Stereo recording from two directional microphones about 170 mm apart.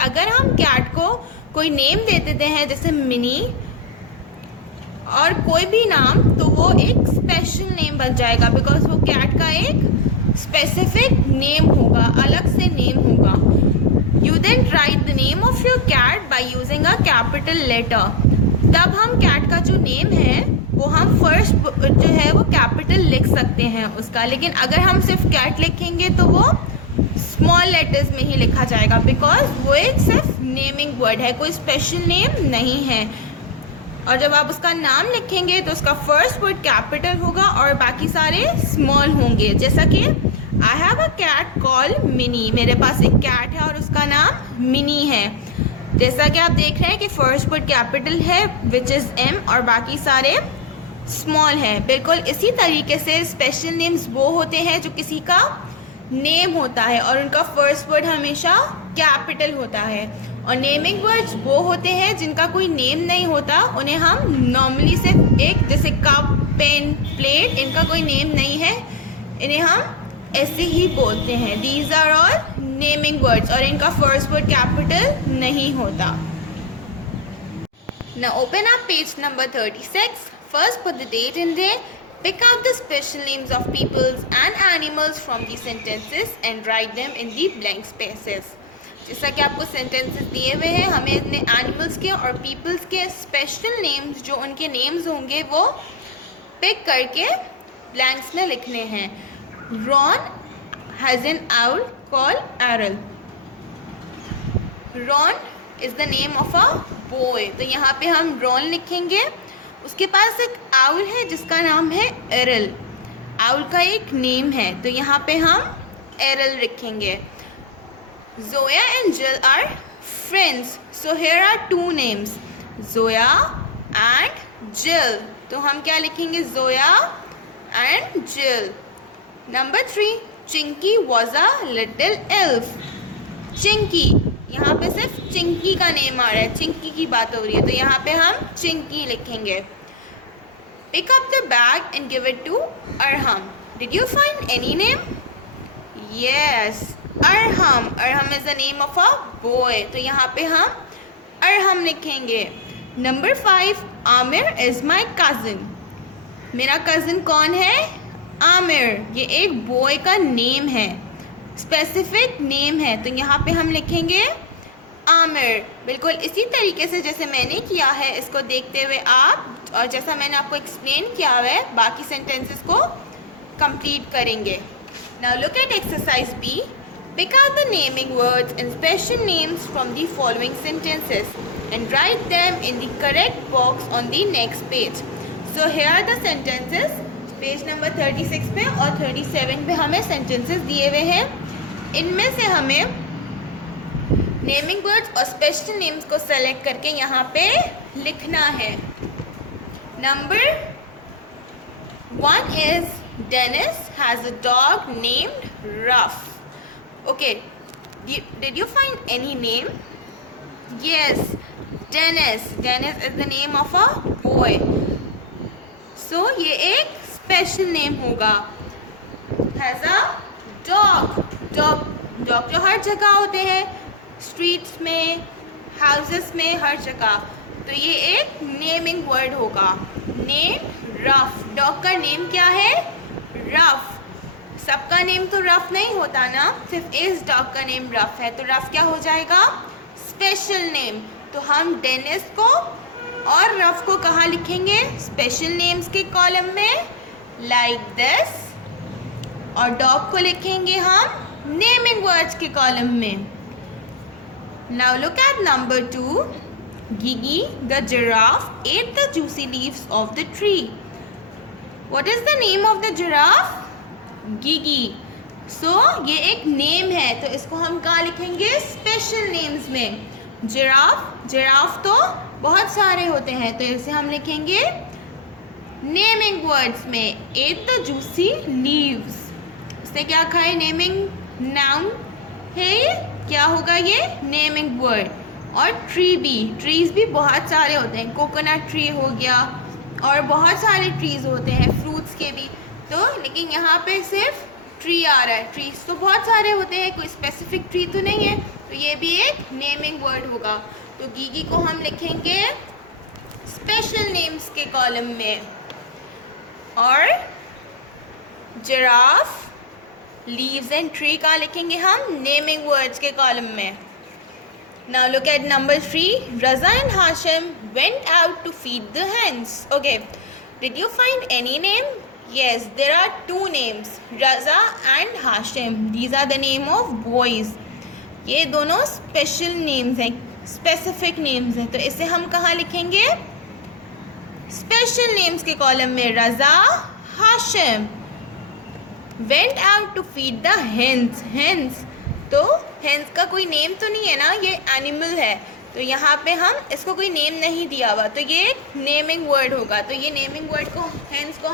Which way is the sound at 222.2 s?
55° left (ahead or behind).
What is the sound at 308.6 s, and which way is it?
A woman's voice, 50° left (ahead or behind).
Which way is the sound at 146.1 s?
55° left (ahead or behind).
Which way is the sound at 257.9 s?
50° left (ahead or behind).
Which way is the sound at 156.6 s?
50° left (ahead or behind).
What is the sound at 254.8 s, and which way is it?
A woman's voice, 55° left (ahead or behind).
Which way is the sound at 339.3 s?
50° left (ahead or behind).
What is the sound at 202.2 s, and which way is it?
A woman's voice, 50° left (ahead or behind).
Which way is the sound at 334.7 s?
45° left (ahead or behind).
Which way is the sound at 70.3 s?
50° left (ahead or behind).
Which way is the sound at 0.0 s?
55° left (ahead or behind).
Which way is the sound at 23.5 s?
55° left (ahead or behind).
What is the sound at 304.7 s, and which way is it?
A woman's voice, 50° left (ahead or behind).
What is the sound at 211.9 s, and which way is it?
A woman's voice, 55° left (ahead or behind).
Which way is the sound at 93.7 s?
55° left (ahead or behind).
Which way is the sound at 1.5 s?
50° left (ahead or behind).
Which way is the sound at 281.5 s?
55° left (ahead or behind).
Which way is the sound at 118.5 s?
50° left (ahead or behind).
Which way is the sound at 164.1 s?
50° left (ahead or behind).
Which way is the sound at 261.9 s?
55° left (ahead or behind).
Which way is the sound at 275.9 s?
55° left (ahead or behind).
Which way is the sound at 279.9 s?
55° left (ahead or behind).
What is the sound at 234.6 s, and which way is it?
A woman's voice, 55° left (ahead or behind).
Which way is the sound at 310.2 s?
50° left (ahead or behind).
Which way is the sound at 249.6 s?
50° left (ahead or behind).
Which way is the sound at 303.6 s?
50° left (ahead or behind).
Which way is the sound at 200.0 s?
50° left (ahead or behind).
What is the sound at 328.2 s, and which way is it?
A woman's voice, 45° left (ahead or behind).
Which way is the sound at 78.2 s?
50° left (ahead or behind).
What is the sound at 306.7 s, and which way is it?
A woman's voice, 55° left (ahead or behind).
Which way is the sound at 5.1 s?
50° left (ahead or behind).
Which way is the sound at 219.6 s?
60° left (ahead or behind).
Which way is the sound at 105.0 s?
50° left (ahead or behind).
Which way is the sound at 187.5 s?
55° left (ahead or behind).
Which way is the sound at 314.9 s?
45° left (ahead or behind).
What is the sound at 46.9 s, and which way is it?
A woman's voice, 55° left (ahead or behind).